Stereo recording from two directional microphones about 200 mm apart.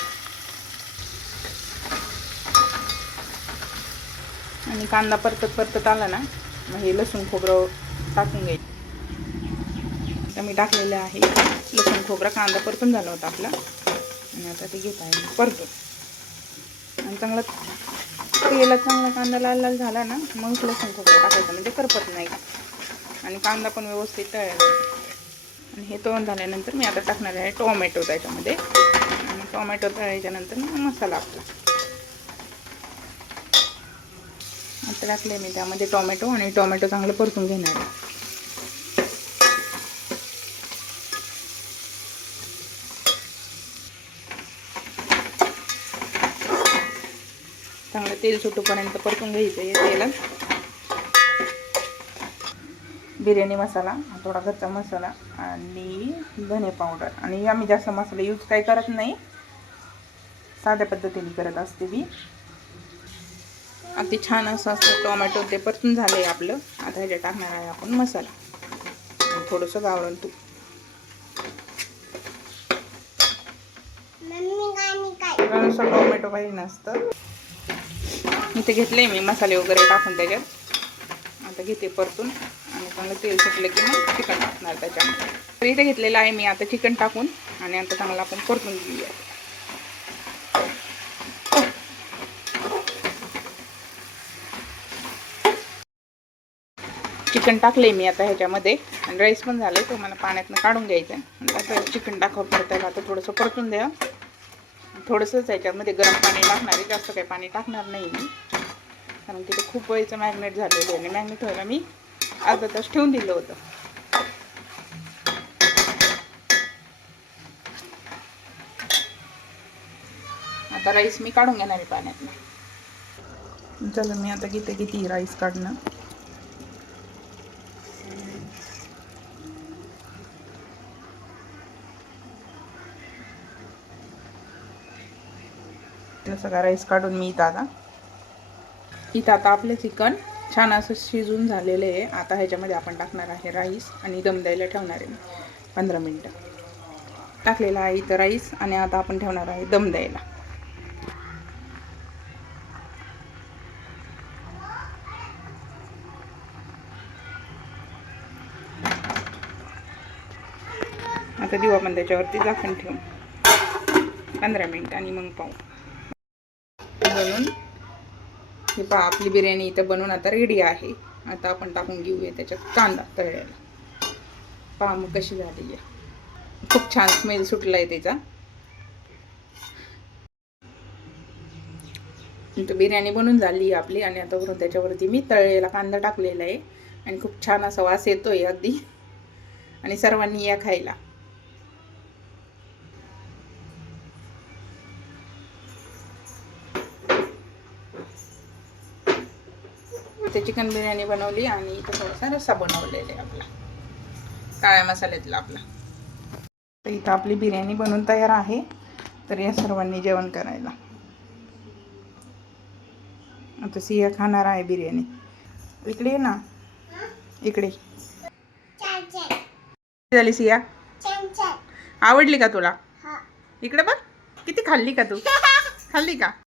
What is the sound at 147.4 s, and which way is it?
A woman's voice, 15° left (ahead or behind).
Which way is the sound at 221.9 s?
Centre (ahead or behind).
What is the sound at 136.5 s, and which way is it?
A woman's voice, 5° left (ahead or behind).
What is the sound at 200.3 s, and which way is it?
Speech, 15° left (ahead or behind).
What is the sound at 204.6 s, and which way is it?
A woman's voice, 30° left (ahead or behind).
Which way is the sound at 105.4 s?
Centre (ahead or behind).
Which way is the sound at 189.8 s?
30° left (ahead or behind).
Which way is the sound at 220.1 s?
Centre (ahead or behind).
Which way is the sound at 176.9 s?
25° left (ahead or behind).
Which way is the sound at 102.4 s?
5° right (ahead or behind).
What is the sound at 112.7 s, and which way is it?
Speech, 5° right (ahead or behind).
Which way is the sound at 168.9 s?
25° left (ahead or behind).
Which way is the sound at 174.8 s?
25° left (ahead or behind).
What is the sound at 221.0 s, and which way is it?
Child singing, 20° right (ahead or behind).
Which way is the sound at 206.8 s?
10° left (ahead or behind).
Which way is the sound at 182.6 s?
40° left (ahead or behind).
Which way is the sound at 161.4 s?
5° right (ahead or behind).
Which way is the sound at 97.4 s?
Centre (ahead or behind).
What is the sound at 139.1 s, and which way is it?
A woman's voice, 15° left (ahead or behind).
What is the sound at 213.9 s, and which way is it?
Speech, 15° left (ahead or behind).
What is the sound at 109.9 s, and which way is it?
Speech, centre (ahead or behind).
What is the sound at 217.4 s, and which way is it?
Speech, 15° left (ahead or behind).